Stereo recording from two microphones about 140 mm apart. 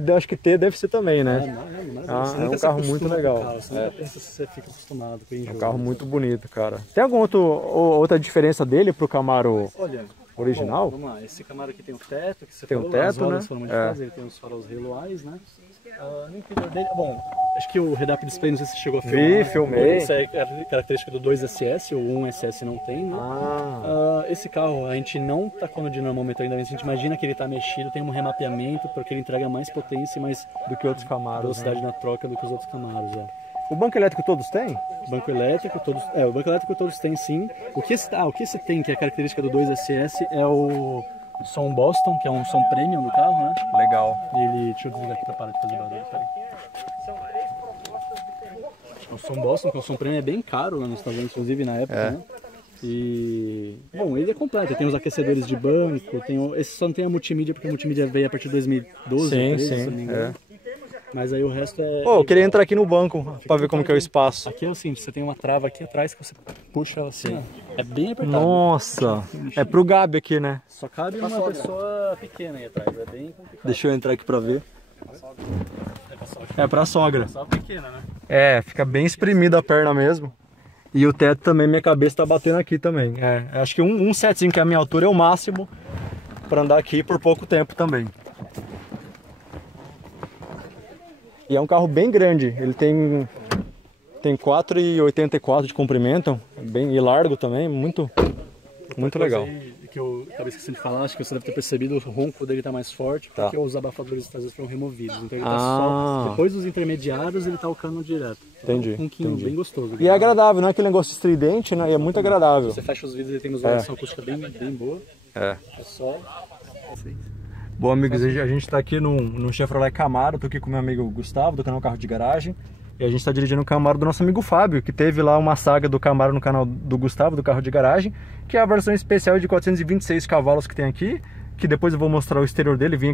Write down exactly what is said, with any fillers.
Eu acho que ter deve ser também, né? É, é, é, ah, é um carro muito legal. Cara, você é. nunca pensa se você fica acostumado com o enjoo. É um carro muito bonito, cara. Tem alguma outro, outra diferença dele pro Camaro Olha, original? Bom, vamos lá. Esse Camaro aqui tem o teto, que você tem falou, o teto, né? Foram é. Ele tem os faróis reluais, né? Uh, no interior dele, bom, acho que o Redap Display, não sei se chegou a filmar. Vi, filmei. Essa é a característica do dois S S, o um S S não tem, né? Ah. Uh, esse carro a gente não tacou no dinamômetro ainda, a gente imagina que ele está mexido, tem um remapeamento porque ele entrega mais potência e mais do que outros Camaros, velocidade, né? Na troca do que os outros Camaros, é. O banco elétrico todos têm? Banco elétrico todos, é, o banco elétrico todos têm, sim. O que esse, ah, o que esse tem, que é a característica do dois S S, é o som Boston, que é um som premium do carro, né? Legal. Ele, deixa eu desligar aqui pra parar de fazer barulho, peraí. O som Boston, que é um som premium, é bem caro lá nos Estados Unidos, inclusive na época, é. Né? E, bom, ele é completo, tem os aquecedores de banco, tem o, esse só não tem a multimídia, porque a multimídia veio a partir de dois mil e doze, sim, treze, sim, se não me engano. É. Mas aí o resto é... Oh, eu queria entrar aqui no banco pra ver como que é o espaço. Aqui é o seguinte, você tem uma trava aqui atrás que você puxa ela assim, ó. É bem apertado. Nossa, é pro Gabi aqui, né? Só cabe uma Passou, pessoa pequena aí atrás, é bem complicado. Deixa eu entrar aqui pra ver. É pra sogra. Só pequena, né? É, fica bem espremida a perna mesmo. E o teto também, minha cabeça tá batendo aqui também. É, acho que um, um setzinho que é a minha altura é o máximo pra andar aqui por pouco tempo também. E é um carro bem grande, ele tem, tem quatro e oitenta e quatro de comprimento, bem, e largo também, muito, muito legal. Que eu estava esquecendo de falar, acho que você deve ter percebido, o ronco dele está mais forte, porque tá. Os abafadores às vezes foram removidos, então ele tá ah. só, depois dos intermediários ele está o cano direto. Então, entendi. Um ronquinho entendi. Bem gostoso. E é agradável, não é aquele negócio estridente, né? E é muito agradável. Você fecha os vidros, ele tem uma isolação é. acústica bem, bem boa. É. É só... Bom, amigos, a gente está aqui no, no Chevrolet Camaro, estou aqui com meu amigo Gustavo, do canal Carro de Garagem. E a gente está dirigindo o Camaro do nosso amigo Fábio, que teve lá uma saga do Camaro no canal do Gustavo, do Carro de Garagem, que é a versão especial de quatrocentos e vinte e seis cavalos que tem aqui, que depois eu vou mostrar o exterior dele. Vim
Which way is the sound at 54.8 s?
50° left (ahead or behind).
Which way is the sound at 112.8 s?
90° left.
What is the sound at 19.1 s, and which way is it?
Speech, 20° left (ahead or behind).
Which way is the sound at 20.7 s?
60° left (ahead or behind).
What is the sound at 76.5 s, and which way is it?
Speech, 45° right (ahead or behind).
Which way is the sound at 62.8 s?
5° left (ahead or behind).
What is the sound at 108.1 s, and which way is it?
Speech, 40° left (ahead or behind).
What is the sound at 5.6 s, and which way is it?
Speech, 20° left (ahead or behind).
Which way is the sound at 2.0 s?
20° left (ahead or behind).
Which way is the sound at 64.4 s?
60° left (ahead or behind).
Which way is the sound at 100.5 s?
90° left.